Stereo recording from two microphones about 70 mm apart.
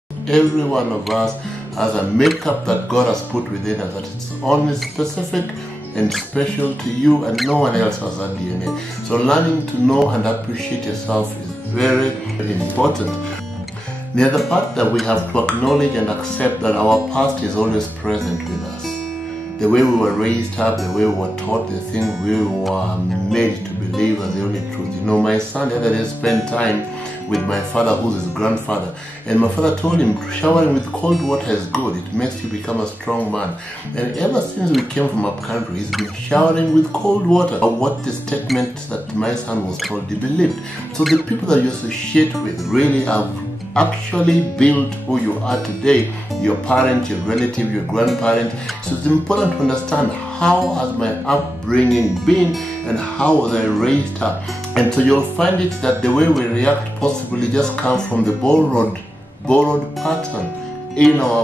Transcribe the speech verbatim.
Every one of us has a makeup that God has put within us, that it's only specific and special to you, and no one else has that D N A. So learning to know and appreciate yourself is very, very important. The other part that we have to acknowledge and accept that our past is always present with us. The way we were raised up, the way we were taught, the thing we were made to believe as the only truth. You know, my son the other day spent time with my father, who's his grandfather, and my father told him showering with cold water is good. It makes you become a strong man. And ever since we came from up country, he's been showering with cold water. What the statement that my son was told, he believed. So the people that you associate with really have actually built who you are today. Your parent, your relative, your grandparent. So it's important to understand how has my upbringing been and how was I raised up. And so you'll find it that the way we react possibly just comes from the borrowed, borrowed pattern in our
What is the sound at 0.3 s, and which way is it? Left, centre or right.
Speech, centre.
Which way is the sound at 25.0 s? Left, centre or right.
Centre.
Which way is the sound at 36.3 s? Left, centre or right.
Centre.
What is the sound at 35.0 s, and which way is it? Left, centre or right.
Speech, centre.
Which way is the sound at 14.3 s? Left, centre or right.
Centre.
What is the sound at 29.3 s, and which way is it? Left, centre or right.
Speech, centre.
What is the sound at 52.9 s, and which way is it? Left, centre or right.
Speech, centre.